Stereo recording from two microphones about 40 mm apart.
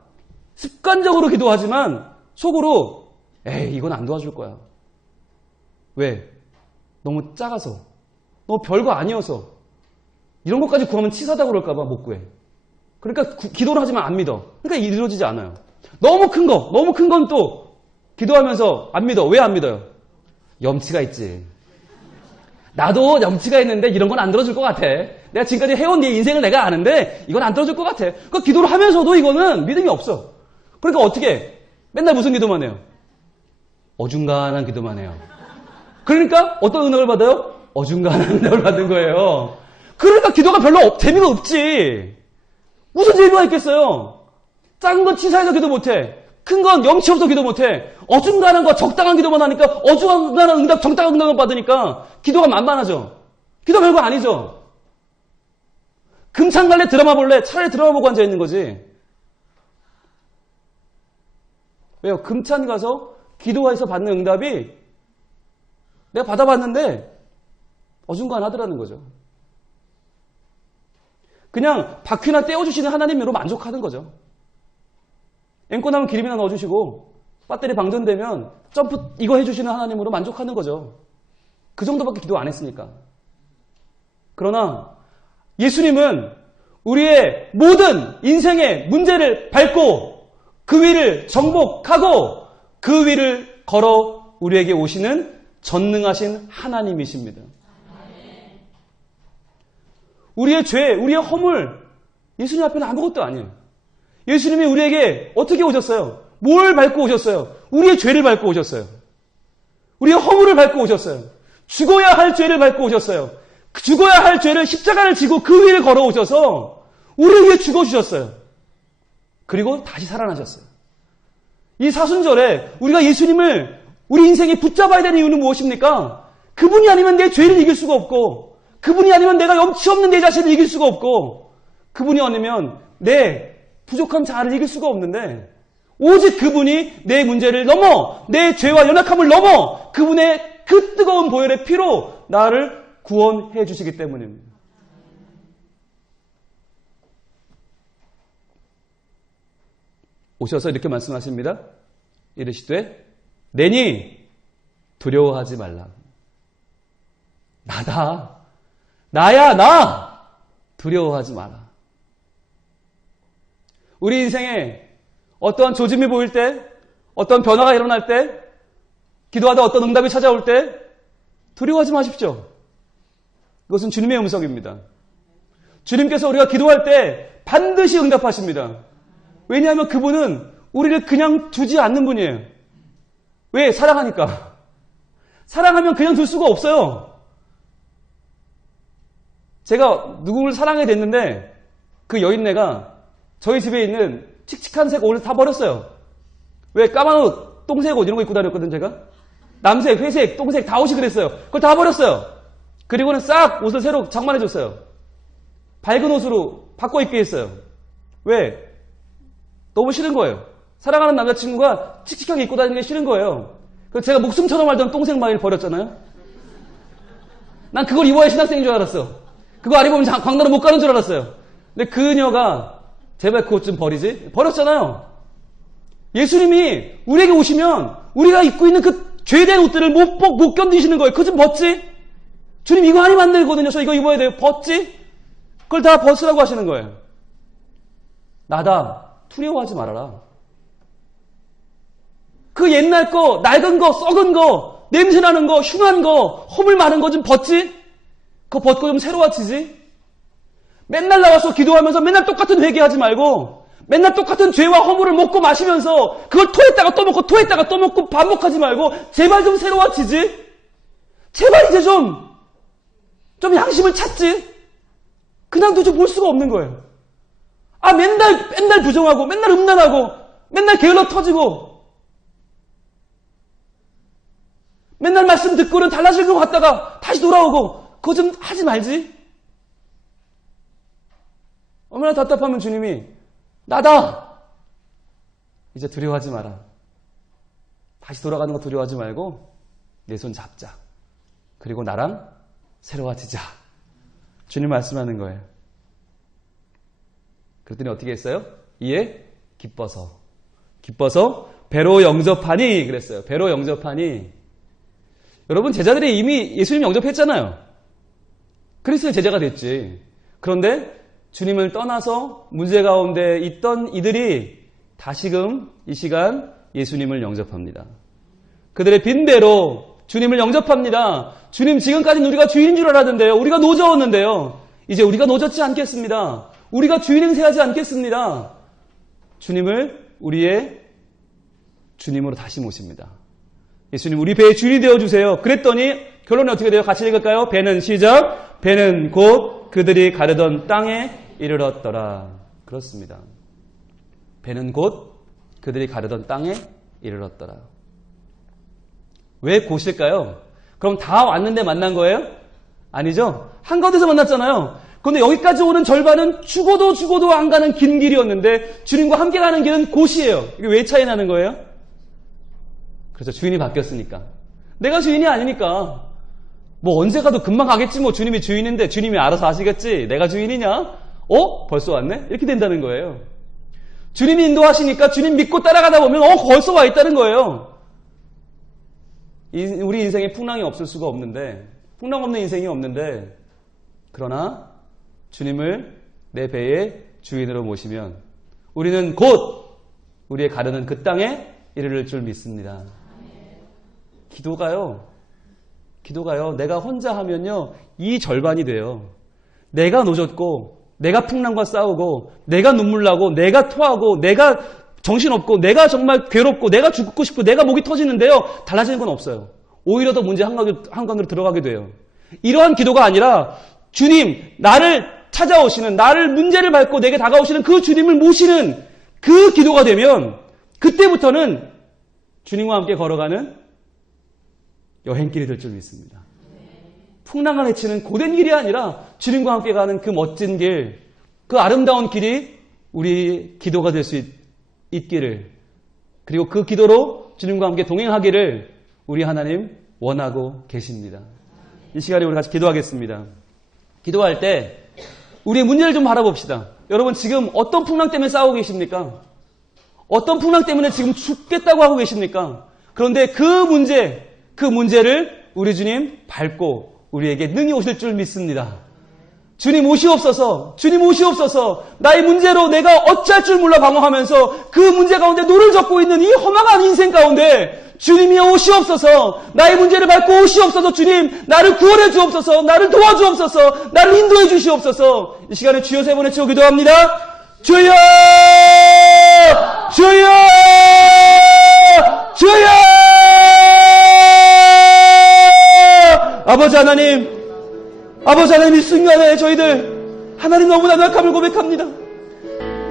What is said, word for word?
습관적으로 기도하지만 속으로 에이 이건 안 도와줄 거야. 왜? 너무 작아서, 너무 별거 아니어서, 이런 것까지 구하면 치사하다고 그럴까 봐 못 구해. 그러니까 구, 기도를 하지만 안 믿어. 그러니까 이루어지지 않아요. 너무 큰 거, 너무 큰 건 또 기도하면서 안 믿어. 왜 안 믿어요? 염치가 있지. 나도 염치가 있는데 이런 건 안 들어줄 것 같아. 내가 지금까지 해온 네 인생을 내가 아는데 이건 안 들어줄 것 같아. 그러니까 기도를 하면서도 이거는 믿음이 없어. 그러니까 어떻게? 맨날 무슨 기도만 해요? 어중간한 기도만 해요. 그러니까 어떤 은혜를 받아요? 어중간한 은혜를 받는 거예요. 그러니까 기도가 별로 없, 재미가 없지. 무슨 재미가 있겠어요? 작은 건 치사해서 기도 못해. 큰 건 염치 없어 기도 못해. 어중간한 거 적당한 기도만 하니까 어중간한 응답 적당한 응답만 받으니까 기도가 만만하죠. 기도 별거 아니죠. 금창 갈래 드라마 볼래? 차라리 드라마 보고 앉아있는 거지. 왜요? 금찬 가서 기도해서 받는 응답이 내가 받아봤는데 어중간하더라는 거죠. 그냥 바퀴나 떼어주시는 하나님으로 만족하는 거죠. 앵꼬 나면 기름이나 넣어주시고 배터리 방전되면 점프 이거 해주시는 하나님으로 만족하는 거죠. 그 정도밖에 기도 안 했으니까. 그러나 예수님은 우리의 모든 인생의 문제를 밟고 그 위를 정복하고 그 위를 걸어 우리에게 오시는 전능하신 하나님이십니다. 우리의 죄, 우리의 허물, 예수님 앞에는 아무것도 아니에요. 예수님이 우리에게 어떻게 오셨어요? 뭘 밟고 오셨어요? 우리의 죄를 밟고 오셨어요. 우리의 허물을 밟고 오셨어요. 죽어야 할 죄를 밟고 오셨어요. 죽어야 할 죄를 십자가를 지고 그 위를 걸어오셔서 우리에게 죽어주셨어요. 그리고 다시 살아나셨어요. 이 사순절에 우리가 예수님을 우리 인생에 붙잡아야 되는 이유는 무엇입니까? 그분이 아니면 내 죄를 이길 수가 없고, 그분이 아니면 내가 염치 없는 내 자신을 이길 수가 없고, 그분이 아니면 내 부족한 자아를 이길 수가 없는데, 오직 그분이 내 문제를 넘어, 내 죄와 연약함을 넘어 그분의 그 뜨거운 보혈의 피로 나를 구원해 주시기 때문입니다. 오셔서 이렇게 말씀하십니다. 이르시되 내니 두려워하지 말라. 나다. 나야 나. 두려워하지 마라. 우리 인생에 어떠한 조짐이 보일 때, 어떤 변화가 일어날 때, 기도하다 어떤 응답이 찾아올 때 두려워하지 마십시오. 이것은 주님의 음성입니다. 주님께서 우리가 기도할 때 반드시 응답하십니다. 왜냐하면 그분은 우리를 그냥 두지 않는 분이에요. 왜? 사랑하니까. 사랑하면 그냥 둘 수가 없어요. 제가 누구를 사랑하게 됐는데 그 여인네가 저희 집에 있는 칙칙한 색 옷을 다 버렸어요. 왜? 까만 옷, 똥색 옷 이런 거 입고 다녔거든 제가. 남색, 회색, 똥색 다 옷이 그랬어요. 그걸 다 버렸어요. 그리고는 싹 옷을 새로 장만해줬어요. 밝은 옷으로 바꿔 입게 했어요. 왜? 너무 싫은 거예요. 사랑하는 남자친구가 칙칙하게 입고 다니는 게 싫은 거예요. 그래서 제가 목숨처럼 알던 똥색 마이를 버렸잖아요. 난 그걸 입어야 신학생인 줄 알았어. 그거 안 입으면 광나라 못 가는 줄 알았어요. 근데 그녀가 제발 그 옷 좀 버리지? 버렸잖아요. 예수님이 우리에게 오시면 우리가 입고 있는 그 죄된 옷들을 못, 못 견디시는 거예요. 그거 좀 벗지? 주님 이거 아니면 안 되거든요. 저 이거 입어야 돼요. 벗지? 그걸 다 벗으라고 하시는 거예요. 나다. 두려워하지 말아라. 그 옛날 거, 낡은 거, 썩은 거, 냄새나는 거, 흉한 거, 허물 많은 거 좀 벗지? 그거 벗고 좀 새로워지지? 맨날 나와서 기도하면서 맨날 똑같은 회개하지 말고 맨날 똑같은 죄와 허물을 먹고 마시면서 그걸 토했다가 또 먹고 토했다가 또 먹고 반복하지 말고 제발 좀 새로워지지? 제발 이제 좀 좀 양심을 찾지. 그냥 도저히 볼 수가 없는 거예요. 아, 맨날, 맨날 부정하고, 맨날 음란하고, 맨날 게을러 터지고, 맨날 말씀 듣고는 달라질 것 같다가 다시 돌아오고, 그거 좀 하지 말지. 얼마나 답답하면 주님이, 나다! 이제 두려워하지 마라. 다시 돌아가는 거 두려워하지 말고, 내 손 잡자. 그리고 나랑 새로워지자. 주님 말씀하는 거예요. 그랬더니 어떻게 했어요? 이에 기뻐서. 기뻐서 배로 영접하니 그랬어요. 배로 영접하니. 여러분, 제자들이 이미 예수님 영접했잖아요. 그래서 제자가 됐지. 그런데 주님을 떠나서 문제 가운데 있던 이들이 다시금 이 시간 예수님을 영접합니다. 그들의 빈배로 주님을 영접합니다. 주님, 지금까지는 우리가 주인인 줄 알았는데요. 우리가 노저웠는데요. 이제 우리가 노졌지 않겠습니다. 우리가 주인 행세하지 않겠습니다. 주님을 우리의 주님으로 다시 모십니다. 예수님, 우리 배의 주인이 되어주세요. 그랬더니 결론이 어떻게 돼요? 같이 읽을까요? 배는 시작. 배는 곧 그들이 가려던 땅에 이르렀더라. 그렇습니다. 배는 곧 그들이 가려던 땅에 이르렀더라. 왜 곧일까요? 그럼 다 왔는데 만난 거예요? 아니죠. 한가운데서 만났잖아요. 그런데 여기까지 오는 절반은 죽어도 죽어도 안 가는 긴 길이었는데 주님과 함께 가는 길은 곧이에요. 이게 왜 차이 나는 거예요? 그렇죠. 주인이 바뀌었으니까. 내가 주인이 아니니까. 뭐 언제 가도 금방 가겠지. 뭐 주님이 주인인데 주님이 알아서 하시겠지. 내가 주인이냐? 어? 벌써 왔네? 이렇게 된다는 거예요. 주님이 인도하시니까 주님 믿고 따라가다 보면 어? 벌써 와 있다는 거예요. 우리 인생에 풍랑이 없을 수가 없는데, 풍랑 없는 인생이 없는데, 그러나 주님을 내 배의 주인으로 모시면 우리는 곧 우리의 가려는 그 땅에 이르를 줄 믿습니다. 기도가요, 기도가요, 내가 혼자 하면요, 이 절반이 돼요. 내가 노졌고, 내가 풍랑과 싸우고, 내가 눈물 나고, 내가 토하고, 내가 정신없고, 내가 정말 괴롭고, 내가 죽고 싶고, 내가 목이 터지는데요, 달라지는 건 없어요. 오히려 더 문제 한가운데로 들어가게 돼요. 이러한 기도가 아니라 주님, 나를 찾아오시는, 나를 문제를 밟고 내게 다가오시는 그 주님을 모시는 그 기도가 되면 그때부터는 주님과 함께 걸어가는 여행길이 될 줄 믿습니다. 풍랑을 헤치는 고된 길이 아니라 주님과 함께 가는 그 멋진 길, 그 아름다운 길이 우리 기도가 될 수 있기를, 그리고 그 기도로 주님과 함께 동행하기를 우리 하나님 원하고 계십니다. 이 시간에 우리 같이 기도하겠습니다. 기도할 때 우리의 문제를 좀 바라봅시다. 여러분, 지금 어떤 풍랑 때문에 싸우고 계십니까? 어떤 풍랑 때문에 지금 죽겠다고 하고 계십니까? 그런데 그 문제, 그 문제를 우리 주님 밟고 우리에게 능히 오실 줄 믿습니다. 주님 오시옵소서, 주님 오시옵소서. 나의 문제로 내가 어찌할 줄 몰라 방황하면서 그 문제 가운데 노를 젓고 있는 이 험악한 인생 가운데 주님이 오시옵소서. 나의 문제를 밟고 오시옵소서. 주님, 나를 구원해 주옵소서. 나를 도와주옵소서. 나를 인도해 주시옵소서. 이 시간에 주여 세 번 외치고 기도합니다. 주여! 주여! 주여! 아버지 하나님, 아버지 하나님, 이 순간에 저희들 하나님 너무나 약함을 고백합니다.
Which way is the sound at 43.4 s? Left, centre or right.
Right.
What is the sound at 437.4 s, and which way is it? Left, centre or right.
A man's voice, right.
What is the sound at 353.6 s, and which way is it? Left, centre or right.
A man's voice, centre.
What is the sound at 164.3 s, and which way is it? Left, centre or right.
A man's voice, right.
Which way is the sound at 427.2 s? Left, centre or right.
Right.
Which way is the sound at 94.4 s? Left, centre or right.
Right.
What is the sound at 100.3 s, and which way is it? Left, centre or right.
A man's voice, right.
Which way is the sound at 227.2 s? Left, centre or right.
Right.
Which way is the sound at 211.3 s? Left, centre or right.
Right.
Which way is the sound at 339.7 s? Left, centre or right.
Right.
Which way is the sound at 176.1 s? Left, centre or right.
Right.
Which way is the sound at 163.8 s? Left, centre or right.
Centre.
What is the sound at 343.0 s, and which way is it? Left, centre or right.
A man's voice, centre.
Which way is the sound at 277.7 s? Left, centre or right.
Centre.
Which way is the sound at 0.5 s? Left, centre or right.
Right.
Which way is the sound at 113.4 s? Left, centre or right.
Right.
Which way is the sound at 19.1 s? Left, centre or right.
Right.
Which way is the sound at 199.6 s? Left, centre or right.
Right.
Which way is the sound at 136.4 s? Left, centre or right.
Right.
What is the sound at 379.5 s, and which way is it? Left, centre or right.
A man's voice, right.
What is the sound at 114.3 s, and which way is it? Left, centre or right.
A man's voice, right.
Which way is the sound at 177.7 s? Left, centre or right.
Right.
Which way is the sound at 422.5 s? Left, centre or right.
Right.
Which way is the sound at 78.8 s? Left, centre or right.
Right.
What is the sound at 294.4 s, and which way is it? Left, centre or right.
Speech, centre.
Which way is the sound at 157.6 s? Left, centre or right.
Right.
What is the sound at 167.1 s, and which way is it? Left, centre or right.
A man's voice, right.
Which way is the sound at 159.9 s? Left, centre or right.
Centre.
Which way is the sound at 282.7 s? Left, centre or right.
Centre.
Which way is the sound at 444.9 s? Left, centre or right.
Centre.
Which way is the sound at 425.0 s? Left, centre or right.
Right.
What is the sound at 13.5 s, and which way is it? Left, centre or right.
A man's voice, right.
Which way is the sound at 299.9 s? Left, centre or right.
Centre.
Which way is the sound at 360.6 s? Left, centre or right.
Centre.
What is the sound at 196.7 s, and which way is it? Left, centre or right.
A man's voice, centre.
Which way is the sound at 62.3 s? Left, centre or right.
Right.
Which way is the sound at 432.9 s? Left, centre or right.
Centre.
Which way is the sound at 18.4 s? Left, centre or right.
Right.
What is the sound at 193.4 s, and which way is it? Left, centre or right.
A man's voice, right.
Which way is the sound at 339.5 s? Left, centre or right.
Centre.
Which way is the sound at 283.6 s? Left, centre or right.
Centre.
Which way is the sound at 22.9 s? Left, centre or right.
Right.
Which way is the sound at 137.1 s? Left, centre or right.
Centre.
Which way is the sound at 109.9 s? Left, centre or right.
Right.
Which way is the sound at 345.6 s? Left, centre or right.
Centre.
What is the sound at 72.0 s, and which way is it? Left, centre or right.
A man's voice, right.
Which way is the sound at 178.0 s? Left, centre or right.
Right.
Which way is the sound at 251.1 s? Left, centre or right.
Right.